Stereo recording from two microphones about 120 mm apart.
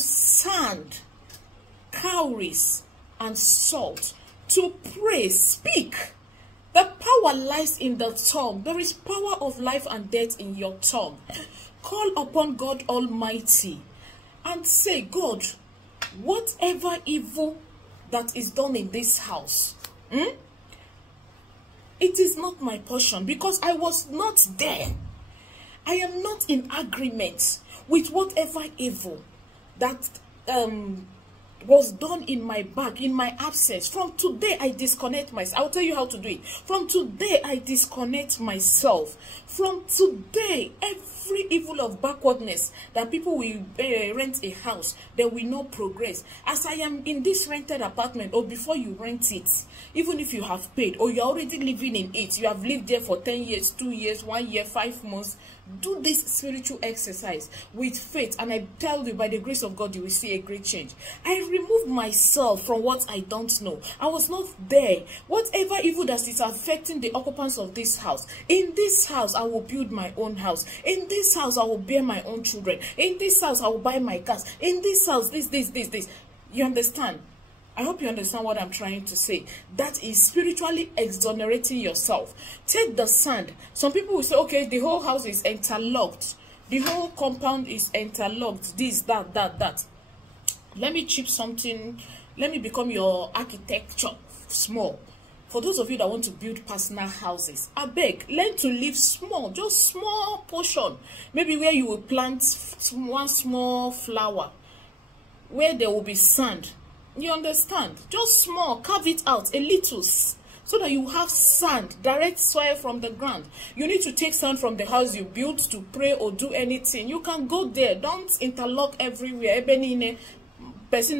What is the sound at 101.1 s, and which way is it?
A woman's voice, 15° right (ahead or behind).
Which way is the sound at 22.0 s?
15° right (ahead or behind).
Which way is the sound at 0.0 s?
20° right (ahead or behind).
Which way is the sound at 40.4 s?
15° right (ahead or behind).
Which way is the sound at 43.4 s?
15° right (ahead or behind).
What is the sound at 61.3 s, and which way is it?
Speech, 15° right (ahead or behind).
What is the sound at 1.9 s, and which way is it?
A woman's voice, 15° right (ahead or behind).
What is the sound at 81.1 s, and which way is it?
A woman's voice, 20° right (ahead or behind).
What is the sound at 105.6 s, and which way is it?
A woman's voice, 15° right (ahead or behind).